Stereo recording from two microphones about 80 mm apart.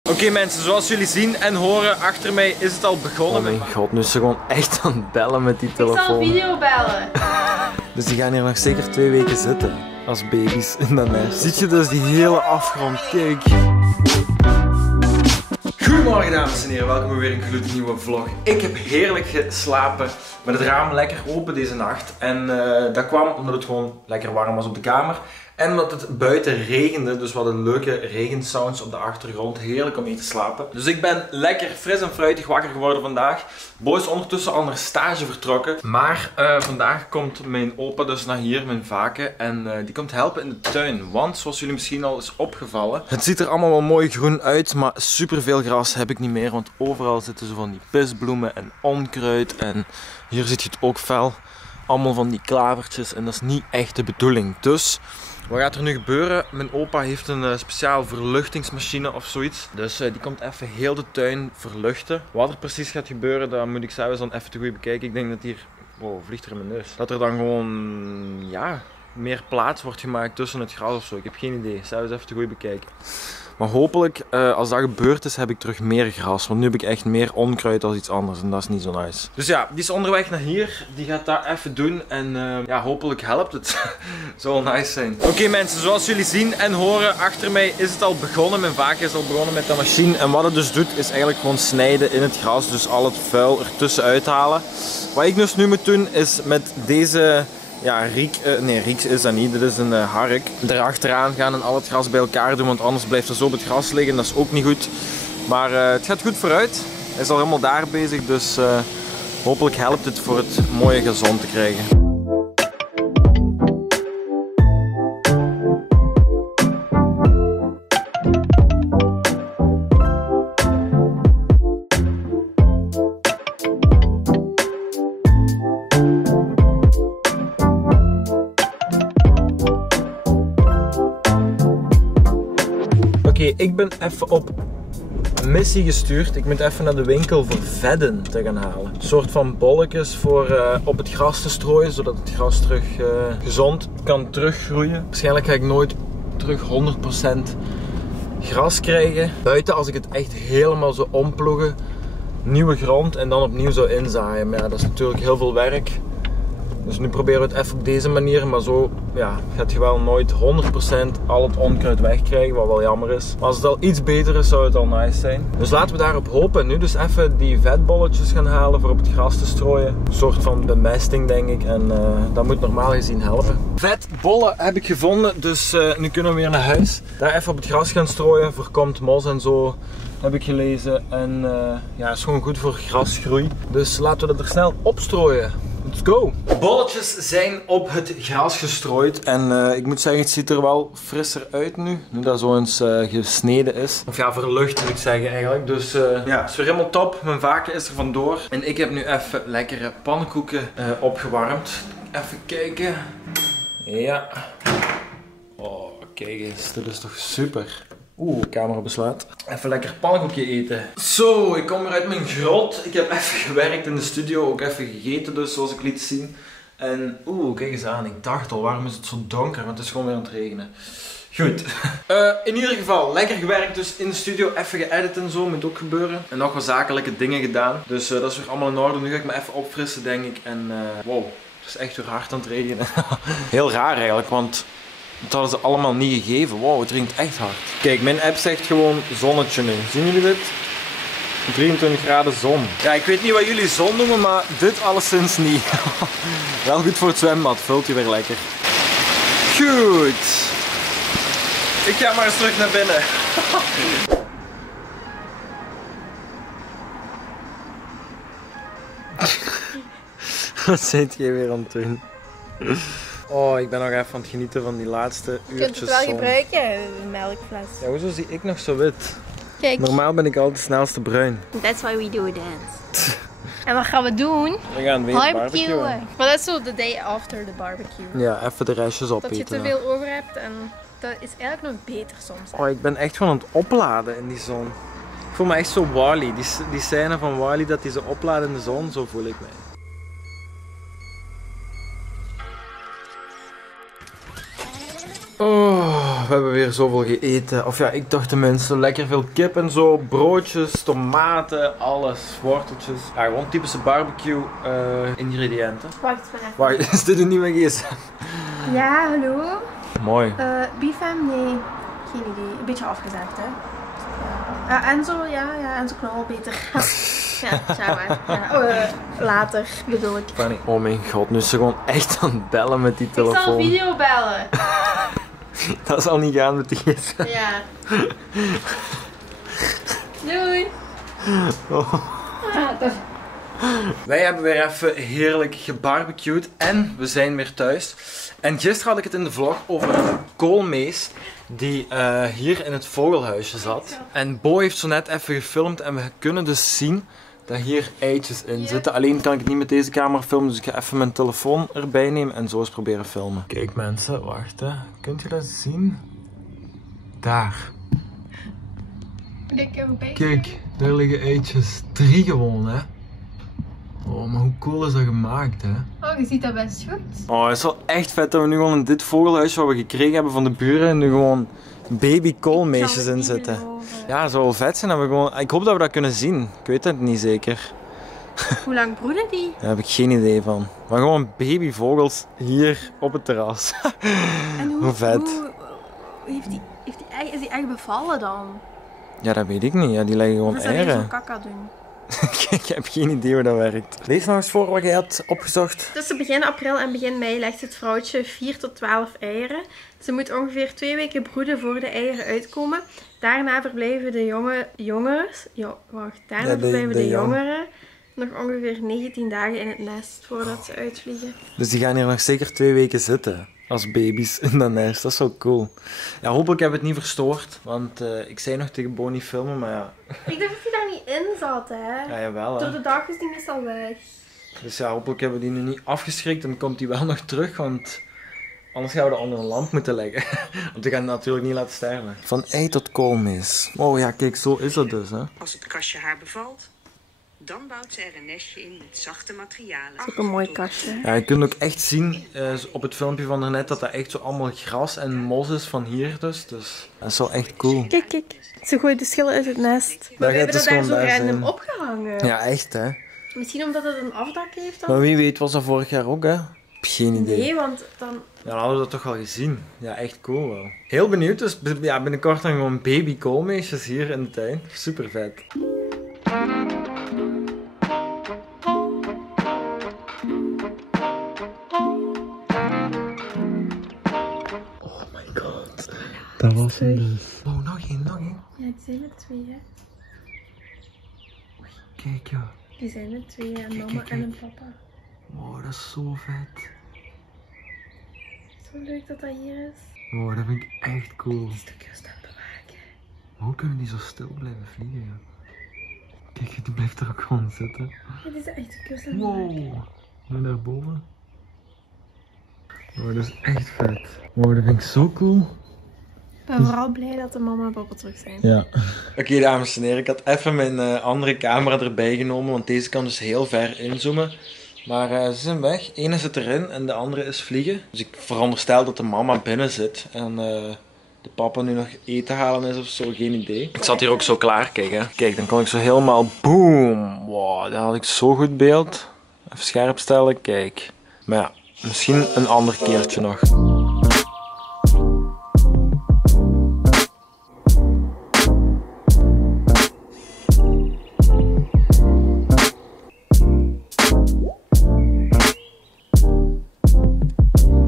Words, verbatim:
Oké okay, mensen, zoals jullie zien en horen, achter mij is het al begonnen. Oh mijn god, nu is ze gewoon echt aan het bellen met die telefoon. Ik zal video bellen. Dus die gaan hier nog zeker twee weken zitten. Als baby's in dat nest. Ziet je dus die hele afgrond, kijk. Goedemorgen dames en heren, welkom bij weer een gloednieuwe vlog. Ik heb heerlijk geslapen met het raam lekker open deze nacht. En uh, dat kwam omdat het gewoon lekker warm was op de kamer. En omdat het buiten regende, dus we hadden leuke regensounds op de achtergrond. Heerlijk om hier te slapen. Dus ik ben lekker fris en fruitig wakker geworden vandaag. Bo is ondertussen al naar stage vertrokken. Maar uh, vandaag komt mijn opa dus naar hier, mijn vaken. En uh, die komt helpen in de tuin. Want zoals jullie misschien al is opgevallen, het ziet er allemaal wel mooi groen uit. Maar superveel gras heb ik niet meer. Want overal zitten zo van die pisbloemen en onkruid. En hier ziet je het ook fel. Allemaal van die klavertjes. En dat is niet echt de bedoeling. Dus wat gaat er nu gebeuren? Mijn opa heeft een uh, speciaal verluchtingsmachine of zoiets. Dus uh, die komt even heel de tuin verluchten. Wat er precies gaat gebeuren, dat moet ik zelfs dan even te goed bekijken. Ik denk dat hier... Wow, vliegt er in mijn neus. Dat er dan gewoon... Ja, meer plaats wordt gemaakt tussen het gras of zo. Ik heb geen idee. Zelfs even te goed bekijken. Maar hopelijk, uh, als dat gebeurd is, heb ik terug meer gras. Want nu heb ik echt meer onkruid als iets anders. En dat is niet zo nice. Dus ja, die is onderweg naar hier. Die gaat dat even doen. En uh, ja, hopelijk helpt het. Zou wel nice zijn. Oké okay, mensen, zoals jullie zien en horen, achter mij is het al begonnen. Mijn vaker is al begonnen met de machine. En wat het dus doet, is eigenlijk gewoon snijden in het gras. Dus al het vuil ertussen uithalen. Wat ik dus nu moet doen, is met deze... Ja, riek, uh, nee, rieks is dat niet, dit is een uh, hark. Erachteraan gaan en al het gras bij elkaar doen, want anders blijft er zo op het gras liggen, dat is ook niet goed. Maar uh, het gaat goed vooruit, hij is al helemaal daar bezig, dus uh, hopelijk helpt het voor het mooie gazon te krijgen. Okay, ik ben even op missie gestuurd. Ik moet even naar de winkel voor vedden te gaan halen. Een soort van bolletjes voor uh, op het gras te strooien, zodat het gras terug uh, gezond kan teruggroeien. Waarschijnlijk ga ik nooit terug honderd procent gras krijgen. Buiten als ik het echt helemaal zou omploegen, nieuwe grond en dan opnieuw zou inzaaien. Maar ja, dat is natuurlijk heel veel werk. Dus nu proberen we het even op deze manier, maar zo ja, gaat je wel nooit honderd procent al het onkruid wegkrijgen, wat wel jammer is. Maar als het al iets beter is, zou het al nice zijn. Dus laten we daarop hopen. Nu dus even die vetbolletjes gaan halen voor op het gras te strooien. Een soort van bemesting denk ik en uh, dat moet normaal gezien helpen. Vetbollen heb ik gevonden, dus uh, nu kunnen we weer naar huis. Daar even op het gras gaan strooien, voorkomt mos en zo. Heb ik gelezen en uh, ja, is gewoon goed voor grasgroei. Dus laten we dat er snel opstrooien. Let's go! Bolletjes zijn op het gras gestrooid en uh, ik moet zeggen, het ziet er wel frisser uit nu. Nu dat zo eens uh, gesneden is. Of ja, verlucht moet ik zeggen eigenlijk. Dus uh, ja, het is weer helemaal top. Mijn vaken is er vandoor. En ik heb nu even lekkere pannenkoeken uh, opgewarmd. Even kijken. Ja. Oh, kijk eens. Dit is toch super. Oeh, de camera beslaat. Even lekker pannenkoekje eten. Zo, ik kom weer uit mijn grot. Ik heb even gewerkt in de studio, ook even gegeten dus, zoals ik liet zien. En oeh, kijk eens aan. Ik dacht al, waarom is het zo donker? Want het is gewoon weer aan het regenen. Goed. Uh, in ieder geval, lekker gewerkt dus in de studio. Even geëdit en zo, moet ook gebeuren. En nog wat zakelijke dingen gedaan. Dus uh, dat is weer allemaal in orde. Nu ga ik me even opfrissen, denk ik. En uh, wow, het is echt weer hard aan het regenen. Heel raar eigenlijk, want... Dat hadden ze allemaal niet gegeven. Wow, het regent echt hard. Kijk, mijn app zegt gewoon zonnetje nu. Zien jullie dit? drieëntwintig graden zon. Ja, ik weet niet wat jullie zon noemen, maar dit alleszins niet. Wel goed voor het zwembad. Vult je weer lekker. Goed. Ik ga maar eens terug naar binnen. Wat zit jij weer aan het doen? Oh, ik ben nog even aan het genieten van die laatste uurtjes. Je kunt het wel zon. Gebruiken, een melkfles. Ja, hoezo zie ik nog zo wit? Kijk. Normaal ben ik altijd het snelste bruin. That's why we do a dance. En wat gaan we doen? We gaan weer barbecuen. Maar dat is zo de day after the barbecue. Ja, even de restjes opeten. Dat je te veel over hebt en dat is eigenlijk nog beter soms. Oh, ik ben echt gewoon aan het opladen in die zon. Ik voel me echt zo Wall-E. Die, die scène van Wall-E dat hij ze opladen in de zon, zo voel ik mij. Oh, we hebben weer zoveel gegeten. Of ja, ik dacht tenminste, lekker veel kip en zo. Broodjes, tomaten, alles. Worteltjes. Ja, gewoon typische barbecue uh, ingrediënten. Wacht, even. Wacht, is dit een nieuwe gsm? Ja, hallo. Mooi. Uh, Bifam? Nee, geen idee. Een beetje afgezegd, hè. Ja. Uh, Enzo, ja, ja, Enzo Knol, beter. Ja, ciao maar. Ja. Oh, uh, later, bedoel ik. Funny. Oh mijn god, nu is ze gewoon echt aan het bellen met die telefoon. Ik zal video bellen. Dat zal niet gaan met de gsm. Ja. Doei. Oh. Ah, wij hebben weer even heerlijk gebarbecued en we zijn weer thuis. En gisteren had ik het in de vlog over een koolmees die uh, hier in het vogelhuisje zat. En Bo heeft zo net even gefilmd en we kunnen dus zien dat hier eitjes in zitten. Alleen kan ik het niet met deze camera filmen, dus ik ga even mijn telefoon erbij nemen en zo eens proberen filmen. Kijk mensen, wacht hè. Kunt je dat zien? Daar. Kijk, daar liggen eitjes. Drie gewoon hè. Oh, maar hoe cool is dat gemaakt, hè? Oh, je ziet dat best goed. Oh, het is wel echt vet dat we nu gewoon in dit vogelhuis wat we gekregen hebben van de buren nu gewoon baby koolmeesjes in zitten. Ja, het zou wel vet zijn dat we gewoon... Ik hoop dat we dat kunnen zien. Ik weet het niet zeker. Hoe lang broeden die? Daar heb ik geen idee van. Maar gewoon babyvogels hier op het terras. En hoe, hoe vet. Hoe, heeft die, heeft die echt, is die echt bevallen dan? Ja, dat weet ik niet. Ja, die leggen gewoon eieren. Dat zou je zo kaka doen. Ik heb geen idee hoe dat werkt. Lees nog eens voor wat je had opgezocht. Tussen begin april en begin mei legt het vrouwtje vier tot twaalf eieren. Ze moet ongeveer twee weken broeden voor de eieren uitkomen. Daarna verblijven de jonge, jongeren, jo, wacht, daarna ja, de, verblijven de, de jongeren nog ongeveer negentien dagen in het nest voordat ze uitvliegen. Dus die gaan hier nog zeker twee weken zitten. Als baby's in dat nest. Dat is wel cool. Ja, hopelijk heb ik het niet verstoord. Want uh, ik zei nog tegen Bo niet filmen, maar ja. Ik dacht dat hij daar niet in zat, hè. Ja, jawel, hè. Door de dag is die meestal weg. Dus ja, hopelijk hebben we die nu niet afgeschrikt. En dan komt hij wel nog terug, want anders gaan we de onder een lamp moeten leggen. Want we gaan het natuurlijk niet laten sterven. Van ei tot koolmees. Oh ja, kijk, zo is dat dus, hè. Als het kastje haar bevalt, dan bouwt ze er een nestje in met zachte materialen. Dat is ook een mooi kastje. Ja, je kunt ook echt zien uh, op het filmpje van daarnet dat dat echt zo allemaal gras en mos is van hier dus. Dus dat is wel echt cool. Kijk, kijk. Ze gooien de schillen uit het nest. Maar we hebben dat daar zo random opgehangen. Ja, echt hè. Misschien omdat het een afdak heeft dan? Maar wie weet was dat vorig jaar ook hè. Geen idee. Nee, want dan... Ja, dan hadden we dat toch wel gezien. Ja, echt cool wel. Heel benieuwd, dus ja, binnenkort dan gewoon baby koolmeesjes hier in de tuin. Super vet. Dat was hem dus. Oh, nog één, nog één. Ja, die zijn er twee, hè. Kijk, joh. Die zijn er twee, een mama kijk, kijk. En een papa. Wow, dat is zo vet. Zo leuk dat dat hier is. Wow, dat vind ik echt cool. Die stukjes aan het bewaken. Hoe kunnen die zo stil blijven vliegen, joh? Kijk, die blijft er ook gewoon zitten. Ja, die is echt stukjes aan het bewaken. Wow, nu daarboven. Wow, dat is echt vet. Wow, dat vind ik zo cool. Ik ben vooral blij dat de mama en papa terug zijn. Ja. Oké okay, dames en heren, ik had even mijn uh, andere camera erbij genomen, want deze kan dus heel ver inzoomen. Maar uh, ze zijn weg. Eén zit erin en de andere is vliegen. Dus ik veronderstel dat de mama binnen zit en uh, de papa nu nog eten halen is of zo, geen idee. Ik zat hier ook zo klaar, kijk hè. Kijk, dan kon ik zo helemaal boom. Wow, dan had ik zo goed beeld. Even scherp stellen, kijk. Maar ja, misschien een ander keertje nog.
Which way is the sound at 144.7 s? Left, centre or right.
Right.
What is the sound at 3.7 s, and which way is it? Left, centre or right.
Speech, centre.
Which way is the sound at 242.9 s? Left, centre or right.
Centre.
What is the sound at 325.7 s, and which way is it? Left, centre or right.
Speech, left.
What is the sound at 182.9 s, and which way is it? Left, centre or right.
Speech, right.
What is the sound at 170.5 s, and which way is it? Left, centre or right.
Speech, centre.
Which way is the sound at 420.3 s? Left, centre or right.
Centre.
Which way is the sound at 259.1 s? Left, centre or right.
Centre.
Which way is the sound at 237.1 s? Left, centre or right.
Centre.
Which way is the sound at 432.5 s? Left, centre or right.
Left.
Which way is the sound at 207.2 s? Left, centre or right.
Centre.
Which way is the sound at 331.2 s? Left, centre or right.
Left.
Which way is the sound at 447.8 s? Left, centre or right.
Left.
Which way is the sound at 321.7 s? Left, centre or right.
Centre.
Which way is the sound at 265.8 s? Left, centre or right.
Right.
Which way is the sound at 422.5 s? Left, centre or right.
Centre.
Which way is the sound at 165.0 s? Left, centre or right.
Centre.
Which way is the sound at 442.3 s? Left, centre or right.
Centre.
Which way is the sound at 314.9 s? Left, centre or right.
Centre.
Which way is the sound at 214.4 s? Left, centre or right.
Centre.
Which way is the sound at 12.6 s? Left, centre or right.
Centre.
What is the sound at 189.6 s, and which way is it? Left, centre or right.
Speech, left.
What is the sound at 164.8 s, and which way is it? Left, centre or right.
Speech, right.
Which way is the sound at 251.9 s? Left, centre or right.
Centre.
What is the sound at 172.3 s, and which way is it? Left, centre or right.
Speech, right.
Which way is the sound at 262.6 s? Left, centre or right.
Centre.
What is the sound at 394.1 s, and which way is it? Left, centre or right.
Speech, left.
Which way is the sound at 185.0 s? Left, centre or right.
Centre.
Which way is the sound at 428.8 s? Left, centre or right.
Centre.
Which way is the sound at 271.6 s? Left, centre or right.
Centre.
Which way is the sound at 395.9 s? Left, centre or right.
Centre.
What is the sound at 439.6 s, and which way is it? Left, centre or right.
Speech, centre.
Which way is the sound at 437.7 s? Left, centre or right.
Centre.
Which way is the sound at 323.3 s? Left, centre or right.
Right.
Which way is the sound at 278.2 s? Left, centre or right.
Centre.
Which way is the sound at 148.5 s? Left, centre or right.
Centre.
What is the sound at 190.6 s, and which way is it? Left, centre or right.
Speech, centre.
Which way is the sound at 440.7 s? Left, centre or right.
Left.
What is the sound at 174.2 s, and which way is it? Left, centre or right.
Speech, right.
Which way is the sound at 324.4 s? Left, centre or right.
Centre.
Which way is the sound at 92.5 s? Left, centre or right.
Left.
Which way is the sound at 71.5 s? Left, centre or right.
Centre.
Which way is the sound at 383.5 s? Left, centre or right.
Centre.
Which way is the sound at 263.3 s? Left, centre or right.
Centre.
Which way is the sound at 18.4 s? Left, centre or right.
Centre.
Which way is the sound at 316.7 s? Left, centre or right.
Left.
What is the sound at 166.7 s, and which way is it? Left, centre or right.
Speech, centre.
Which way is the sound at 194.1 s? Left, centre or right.
Centre.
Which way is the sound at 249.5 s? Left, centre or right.
Centre.